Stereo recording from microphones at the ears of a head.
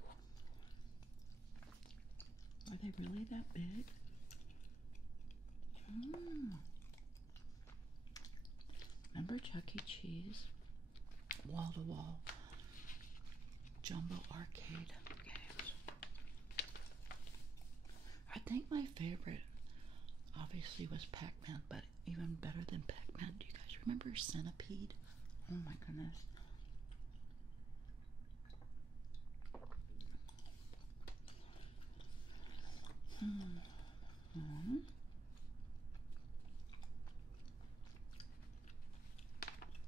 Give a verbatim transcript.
Are they really that big? Mm. Remember Chuck E. Cheese? Wall to wall. Jumbo arcade games. I think my favorite obviously was Pac-Man, but even better than Pac-Man, do you guys remember Centipede? Oh my goodness. Hmm. Hmm.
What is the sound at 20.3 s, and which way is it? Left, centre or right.
Speech, right.